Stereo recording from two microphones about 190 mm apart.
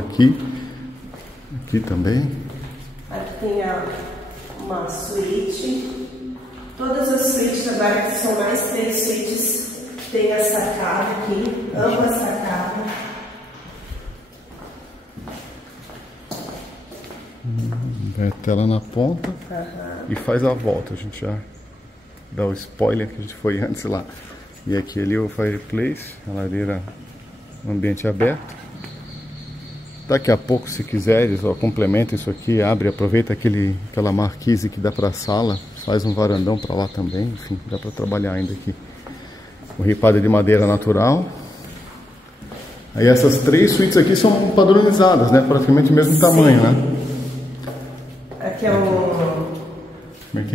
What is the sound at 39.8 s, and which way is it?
Speech, 10° left (ahead or behind).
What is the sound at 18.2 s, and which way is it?
Speech, 40° left (ahead or behind).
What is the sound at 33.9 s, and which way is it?
Speech, 15° left (ahead or behind).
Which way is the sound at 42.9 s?
15° left (ahead or behind).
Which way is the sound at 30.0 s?
15° left (ahead or behind).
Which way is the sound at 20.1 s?
5° left (ahead or behind).